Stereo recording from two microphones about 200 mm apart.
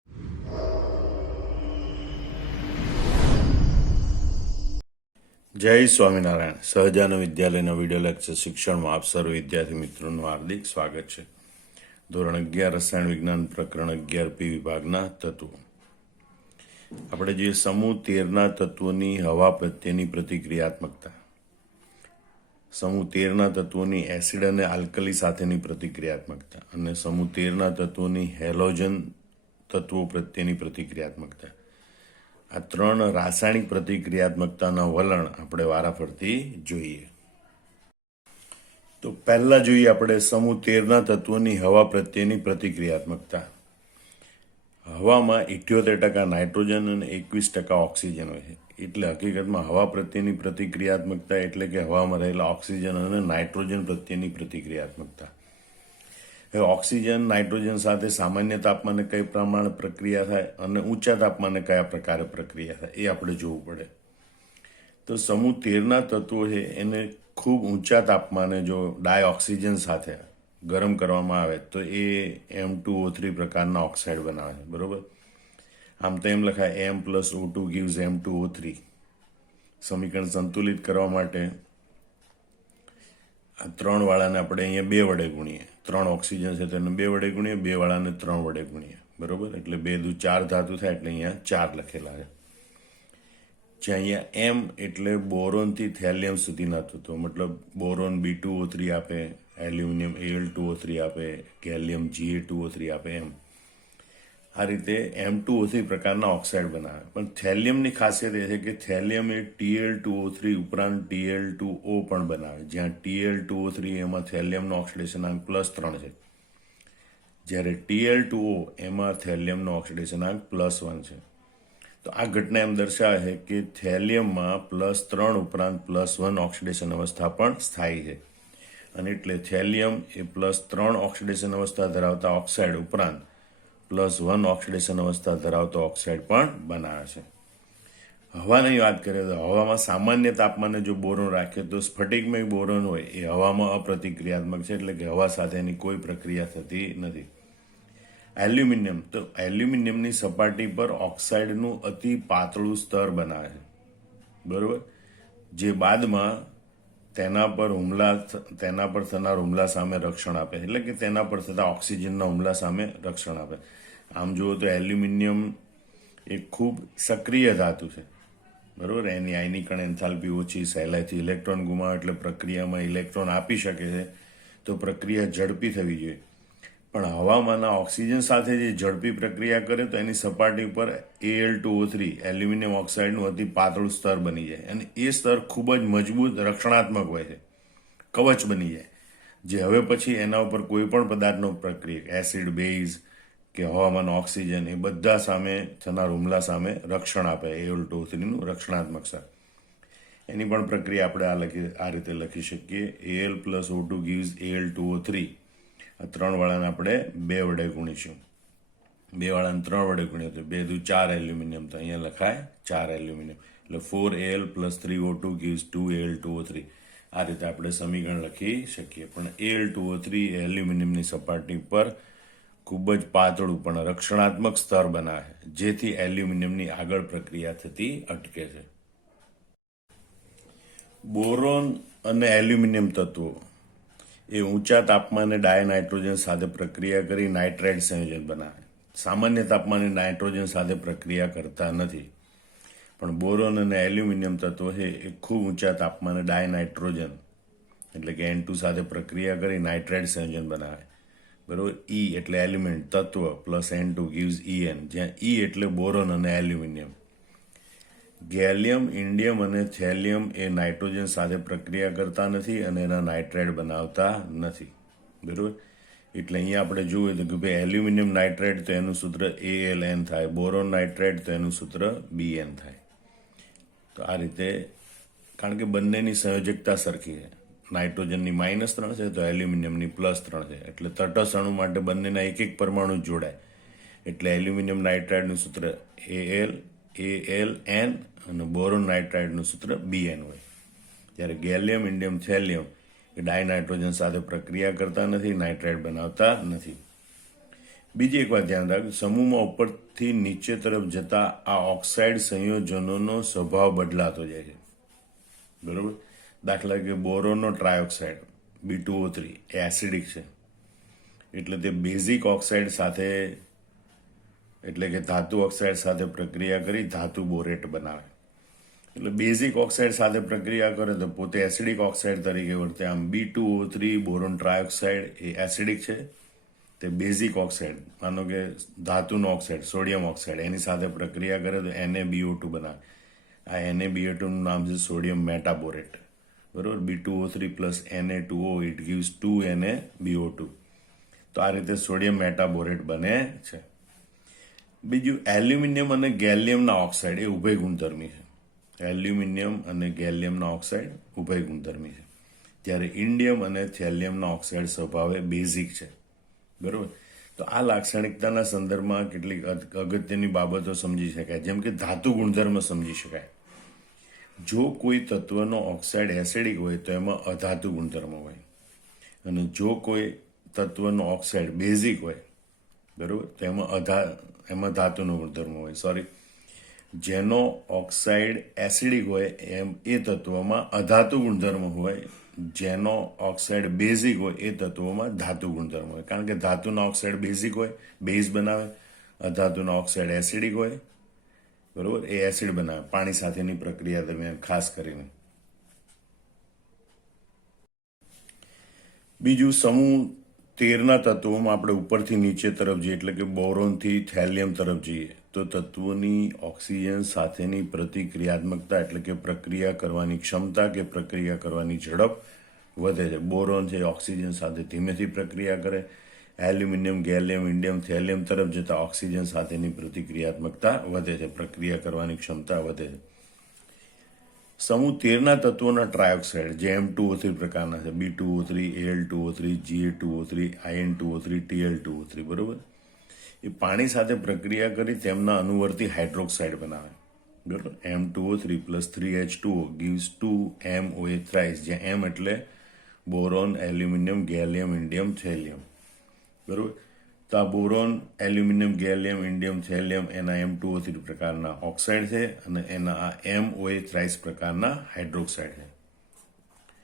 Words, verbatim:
જય સ્વામિનારાયણ. સહજાનંદ વિદ્યાલયના video lecture શિક્ષણમાં આપ સર્વ વિદ્યાર્થી મિત્રોનું હાર્દિક સ્વાગત છે. ધોરણ અગિયાર રસાયણ વિજ્ઞાન પ્રકરણ અગિયાર પી વિભાગના તત્વો. આપણે જે સમૂહ તેરના તત્વોની હવા પ્રત્યેની પ્રતિક્રિયાત્મકતા, સમૂહ તેરના તત્વોની એસિડ અને આલ્કલી સાથેની પ્રતિક્રિયાત્મકતા અને સમૂહ તેરના તત્વોની હેલોજન તત્વો પ્રત્યેની પ્રતિક્રિયાત્મકતા, આ ત્રણ રાસાયણિક પ્રતિક્રિયાત્મકતાના વલણ આપણે વારાફરતી જોઈએ. તો પહેલા જોઈએ આપણે સમૂહ તેરના તત્વોની હવા પ્રત્યેની પ્રતિક્રિયાત્મકતા. હવામાં ઇઠ્યોતેર ટકા નાઇટ્રોજન અને એકવીસ ટકા ઓક્સિજન હોય છે. એટલે હકીકતમાં હવા પ્રત્યેની પ્રતિક્રિયાત્મકતા એટલે કે હવામાં રહેલા ઓક્સિજન અને નાઇટ્રોજન પ્રત્યેની પ્રતિક્રિયાત્મકતા. હવે ઓક્સિજન નાઇટ્રોજન સાથે સામાન્ય તાપમાને કઈ પ્રમાણે પ્રક્રિયા થાય અને ઊંચા તાપમાને કયા પ્રકારે પ્રક્રિયા થાય એ આપણે જોવું પડે. તો સમૂહ તેરના તત્વો છે એને ખૂબ ઊંચા તાપમાને જો ડાયઓક્સિજન સાથે ગરમ કરવામાં આવે તો એ એમ ટુ ઓ થ્રી પ્રકારના ઓક્સાઇડ બનાવે છે, બરોબર. આમ તો એમ લખાય એમ પ્લસ ઓ ટુ ગીવ્સ એમ ટુ ઓ થ્રી. સમીકરણ સંતુલિત કરવા માટે આ ત્રણ વાળાને આપણે અહીંયા બે વડે ગુણીએ. ત્રણ ઓક્સિજન છે તેને બે વડે ગુણીએ, બે વાળાને ત્રણ વડે ગુણીએ, બરોબર. એટલે બે દુ ચાર ધાતુ થાય એટલે અહીંયા ચાર લખેલા છે. જે અહીંયા એમ એટલે બોરોનથી થેલિયમ સુધીના તત્વો, મતલબ બોરોન બી ટુ ઓ થ્રી આપે, aluminium L two O three આપે, ગેલિયમ જી એ ટુ ઓ થ્રી આપે, એમ આ રીતે એમ ટુ ઓ થ્રી પ્રકારના ઓક્સાઇડ બનાવે. પણ થેલિયમની ખાસિયત એ છે કે થેલિયમ એ T L two O three ઉપરાંત ટી એલ ટુ ઓ પણ બનાવે. જ્યાં T L two O three એમાં થેલિયમનો ઓક્સિડેશનાંક પ્લસ ત્રણ છે, જ્યારે ટી એલ ટુ ઓ એમાં થેલિયમનો ઓક્સિડેશનાંક પ્લસ વન છે. તો આ ઘટના એમ દર્શાવે છે કે થેલિયમમાં પ્લસ ત્રણ ઉપરાંત પ્લસ વન ઓક્સિડેશન અવસ્થા પણ સ્થાયી છે. અને એટલે થેલિયમ એ પ્લસ ત્રણ ઓક્સિડેશન અવસ્થા ધરાવતા ઓક્સાઇડ ઉપરાંત પ્લસ વન ઓક્સિડેશન અવસ્થા ધરાવતો ઓક્સાઇડ પણ બનાવે છે. હવાની વાત કરીએ તો હવામાં સામાન્ય તાપમાને જો બોરોન રાખીએ તો સ્ફટિકમય બોરોન હોય એ હવામાં અપ્રતિક્રિયાત્મક છે, એટલે કે હવા સાથેની કોઈ પ્રક્રિયા થતી નથી. એલ્યુમિનિયમ તો એલ્યુમિનિયમની સપાટી પર ઓક્સાઇડનું અતિ પાતળું સ્તર બનાવે છે, બરોબર, જે બાદમાં તેના પર હુમલા તેના પર થનાર હુમલા સામે રક્ષણ આપે, એટલે કે તેના પર થતા ઓક્સિજનના હુમલા સામે રક્ષણ આપે. આમ જુઓ તો એલ્યુમિનિયમ એ ખૂબ સક્રિય ધાતુ છે, બરોબર. એની આયનીકરણ એન્થાલ્પી ઓછી, સહેલાઈથી ઇલેક્ટ્રોન ગુમાવે એટલે પ્રક્રિયામાં ઇલેક્ટ્રોન આપી શકે છે, તો પ્રક્રિયા ઝડપી થવી જોઈએ. પણ હવામાંના ઓક્સિજન સાથે જે ઝડપી પ્રક્રિયા કરે તો એની સપાટી ઉપર એ L two O three aluminium ઓક્સાઇડનું અતિ પાતળું સ્તર બની જાય અને એ સ્તર ખૂબ જ મજબૂત રક્ષણાત્મક હોય છે, કવચ બની જાય, જે હવે પછી એના ઉપર કોઈ પણ પદાર્થનો પ્રક્રિયા એસિડ, બેઝ કે હવામાંનો ઓક્સિજન એ બધા સામે થનાર હુમલા સામે રક્ષણ આપે. એ એલ ટુ ઓ થ્રીનું રક્ષણાત્મક સ્તર, એની પણ પ્રક્રિયા આપણે આ લખી આ રીતે લખી શકીએ. એ L plus O two gives એ એલ ટુ ઓ થ્રી. આ ત્રણ વાળાને આપણે બે વડે ગુણીશું. બે વાળાને ત્રણ વડે ગુણીએ તો બે દુ ચાર એલ્યુમિનિયમ, તો અહીંયા લખાય ચાર એલ્યુમિનિયમ. એટલે ફોર એ L plus three O two gives two એ એલ ટુ ઓ થ્રી. આ રીતે આપણે સમીકરણ લખી શકીએ. પણ એ એલ ટુ ઓ થ્રી એલ્યુમિનિયમની સપાટી પર ખૂબ જ પાતળું પણ રક્ષણાત્મક સ્તર બનાવે, જેથી એલ્યુમિનિયમની આગળ પ્રક્રિયા થતી અટકે છે. બોરોન અને એલ્યુમિનિયમ તત્વો એ ઊંચા તાપમાને ડાયનાઇટ્રોજન સાથે પ્રક્રિયા કરી નાઇટ્રાઇડ સંયોજન બનાવે. સામાન્ય તાપમાને નાઇટ્રોજન સાથે પ્રક્રિયા કરતા નથી, પણ બોરોન અને એલ્યુમિનિયમ તત્વો છે એ ખૂબ ઊંચા તાપમાને ડાયનાઇટ્રોજન એટલે કે એન ટુ સાથે પ્રક્રિયા કરી નાઇટ્રાઇડ સંયોજન બનાવે. બરોબર. ઈ એટલે એલિમેન્ટ તત્વ plus N two gives E N, જ્યાં ઈ એટલે બોરોન અને એલ્યુમિનિયમ. ગેલિયમ, ઇન્ડિયમ અને થેલિયમ એ નાઇટ્રોજન સાથે પ્રક્રિયા કરતા નથી અને એના નાઇટ્રાઇડ બનાવતા નથી. બરોબર. એટલે અહીંયા આપણે જોઈએ તો કે ભાઈ એલ્યુમિનિયમ નાઇટ્રાઇડ તો એનું સૂત્ર એ એલ એન થાય, બોરોન નાઇટ્રાઇડ તો એનું સૂત્ર બી એન થાય. તો આ રીતે, કારણ કે બંનેની સંયોજકતા સરખી છે, નાઇટ્રોજનની માઇનસ ત્રણ છે તો એલ્યુમિનિયમની પ્લસ ત્રણ છે, એટલે તટસ્થ અણુ માટે બંનેના એક એક પરમાણુ જોડાય, એટલે એલ્યુમિનિયમ નાઇટ્રાઇડનું સૂત્ર એ એલ એ એલ એન અને બોરોન નાઇટ્રાઇડનું સૂત્ર બી એન હોય. જ્યારે ગેલિયમ, ઇન્ડિયમ, થેલિયમ એ ડાયનાઇટ્રોજન સાથે પ્રક્રિયા કરતા નથી, નાઇટ્રાઇડ બનાવતા નથી. બીજી એક વાત ધ્યાન રાખજો, સમૂહમાં ઉપરથી નીચે તરફ જતા આ ઓક્સાઇડ સંયોજનોનો સ્વભાવ બદલાતો જાય છે. બરોબર. દાખલા કે બોરોનનો trioxide B two O three A acidic છે, એટલે તે બેઝિક ઓક્સાઇડ સાથે એટલે કે ધાતુ ઓક્સાઇડ સાથે પ્રક્રિયા કરી ધાતુ બોરેટ બનાવે. એટલે બેઝિક ઓક્સાઇડ સાથે પ્રક્રિયા કરે તો પોતે એસિડિક ઓક્સાઇડ તરીકે વર્તે. આમ બી two O three boron trioxide એ એસિડિક છે, તે બેઝિક ઓક્સાઇડ માનો કે ધાતુનો ઓક્સાઇડ સોડિયમ ઓક્સાઇડ એની સાથે પ્રક્રિયા કરે તો એન એ બી ઓ ટુ બનાવે. આ એન એ બી ઓ ટુ નું નામ છે સોડિયમ મેટાબોરેટ. બરોબર. બી two O three plus N A two O it gives two N A B O two. તો આ રીતે સોડિયમ મેટાબોરેટ બને છે. બીજું, એલ્યુમિનિયમ અને ગેલિયમના ઓક્સાઇડ એ ઉભય ગુણધર્મી છે. એલ્યુમિનિયમ અને ગેલિયમના ઓક્સાઇડ ઉભય ગુણધર્મી છે, જ્યારે ઇન્ડિયમ અને થેલિયમના ઓક્સાઇડ સ્વભાવે બેઝિક છે. બરોબર. તો આ લાક્ષણિકતાના સંદર્ભમાં કેટલીક અગત્યની બાબતો સમજી શકાય, જેમ કે ધાતુ ગુણધર્મ સમજી શકાય. જો કોઈ તત્વનો ઓક્સાઇડ એસિડિક હોય તો એમાં અધાતુ ગુણધર્મ હોય, અને જો કોઈ તત્વનો ઓક્સાઇડ બેઝિક હોય, બરોબર, તો એમાં અધા એમાં ધાતુનો ગુણધર્મ હોય. સોરી, જેનો ઓક્સાઇડ એસિડિક હોય એમ એ તત્વમાં અધાતુ ગુણધર્મ હોય, જેનો ઓક્સાઇડ બેઝિક હોય એ તત્વોમાં ધાતુ ગુણધર્મ હોય. કારણ કે ધાતુના ઓક્સાઇડ બેઝિક હોય, બેઝ બનાવે, અધાતુના ઓક્સાઇડ એસિડિક હોય, બરોબર, એ એસિડ બનાવે પાણી સાથેની પ્રક્રિયા દરમિયાન ખાસ કરીને. બીજું, સમૂહ તેરના તત્વોમાં આપણે ઉપરથી નીચે તરફ જઈએ એટલે કે બોરોનથી થેલિયમ તરફ જઈએ તો તત્વોની ઓક્સિજન સાથેની પ્રતિક્રિયાત્મકતા એટલે કે પ્રક્રિયા કરવાની ક્ષમતા કે પ્રક્રિયા કરવાની ઝડપ વધે છે. બોરોન છે ઓક્સિજન સાથે ધીમેથી પ્રક્રિયા કરે, એલ્યુમિનિયમ, ગેલિયમ, ઇન્ડિયમ, થેલિયમ તરફ જતા ઓક્સિજન સાથેની પ્રતિક્રિયાત્મકતા વધે છે, પ્રક્રિયા કરવાની ક્ષમતા વધે છે. સમૂહ તેરના તત્વોના ટ્રાયોક્સાઇડ જે એમ ટુ ઓ થ્રી પ્રકારના છે, બી two O three, A L two O three, G A two O three, I N two O three, T L two O three, બરોબર, એ પાણી સાથે પ્રક્રિયા કરી તેમના અનુવર્તી હાઇડ્રોક્સાઇડ બનાવે. બરોબર. એમ two O three plus three H two O gives two એમ ઓ એ thrice, જ્યાં એમ એટલે boron, aluminium, gallium, indium, thallium. બરોબર. તો આ boron, aluminium, gallium, indium, thallium એના એમ ટુ ઓ થ્રી પ્રકારના ઓક્સાઇડ છે અને એના આ એમ ઓ એ થ્રાઇસ પ્રકારના હાઇડ્રોક્સાઇડ છે.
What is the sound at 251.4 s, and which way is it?
Speech, 55° right (ahead or behind).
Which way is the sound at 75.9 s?
45° right (ahead or behind).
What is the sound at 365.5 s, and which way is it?
Speech, 45° right (ahead or behind).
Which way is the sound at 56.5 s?
45° right (ahead or behind).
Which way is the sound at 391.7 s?
50° right (ahead or behind).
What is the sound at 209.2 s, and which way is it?
Speech, 45° right (ahead or behind).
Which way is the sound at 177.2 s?
50° right (ahead or behind).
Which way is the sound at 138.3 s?
45° right (ahead or behind).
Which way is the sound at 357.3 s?
40° right (ahead or behind).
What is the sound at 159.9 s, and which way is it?
Speech, 45° right (ahead or behind).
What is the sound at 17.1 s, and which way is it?
Speech, 50° right (ahead or behind).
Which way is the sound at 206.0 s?
45° right (ahead or behind).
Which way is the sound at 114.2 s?
45° right (ahead or behind).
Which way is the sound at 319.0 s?
45° right (ahead or behind).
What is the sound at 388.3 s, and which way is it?
A man's voice, 45° right (ahead or behind).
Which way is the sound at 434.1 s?
50° right (ahead or behind).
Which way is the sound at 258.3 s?
50° right (ahead or behind).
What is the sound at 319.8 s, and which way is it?
Speech, 45° right (ahead or behind).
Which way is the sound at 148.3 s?
45° right (ahead or behind).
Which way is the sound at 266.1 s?
45° right (ahead or behind).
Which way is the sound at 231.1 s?
40° right (ahead or behind).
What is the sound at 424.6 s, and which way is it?
Speech, 45° right (ahead or behind).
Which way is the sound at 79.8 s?
45° right (ahead or behind).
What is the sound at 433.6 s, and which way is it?
Speech, 45° right (ahead or behind).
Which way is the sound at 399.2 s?
50° right (ahead or behind).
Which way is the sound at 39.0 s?
40° right (ahead or behind).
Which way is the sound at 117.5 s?
45° right (ahead or behind).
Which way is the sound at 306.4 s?
45° right (ahead or behind).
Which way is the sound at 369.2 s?
45° right (ahead or behind).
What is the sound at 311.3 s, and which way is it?
Speech, 45° right (ahead or behind).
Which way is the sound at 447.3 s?
50° right (ahead or behind).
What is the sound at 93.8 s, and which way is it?
Speech, 45° right (ahead or behind).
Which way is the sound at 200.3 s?
45° right (ahead or behind).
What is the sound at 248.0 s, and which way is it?
A man's voice, 50° right (ahead or behind).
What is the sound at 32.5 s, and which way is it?
A man's voice, 50° right (ahead or behind).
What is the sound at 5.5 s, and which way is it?
Speech, 50° right (ahead or behind).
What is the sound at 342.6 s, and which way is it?
Speech, 45° right (ahead or behind).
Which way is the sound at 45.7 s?
45° right (ahead or behind).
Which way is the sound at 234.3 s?
45° right (ahead or behind).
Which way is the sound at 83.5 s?
45° right (ahead or behind).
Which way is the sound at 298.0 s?
50° right (ahead or behind).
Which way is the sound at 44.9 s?
45° right (ahead or behind).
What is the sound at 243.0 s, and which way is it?
A man's voice, 50° right (ahead or behind).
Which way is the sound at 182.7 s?
45° right (ahead or behind).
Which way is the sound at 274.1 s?
50° right (ahead or behind).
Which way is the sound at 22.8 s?
50° right (ahead or behind).